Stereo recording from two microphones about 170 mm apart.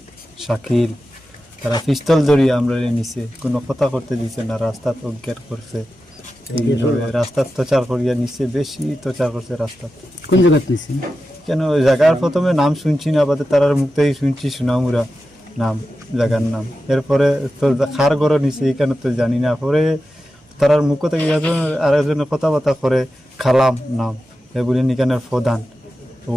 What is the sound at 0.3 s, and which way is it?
Speech, centre (ahead or behind).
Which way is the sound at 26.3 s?
20° right (ahead or behind).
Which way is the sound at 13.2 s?
Centre (ahead or behind).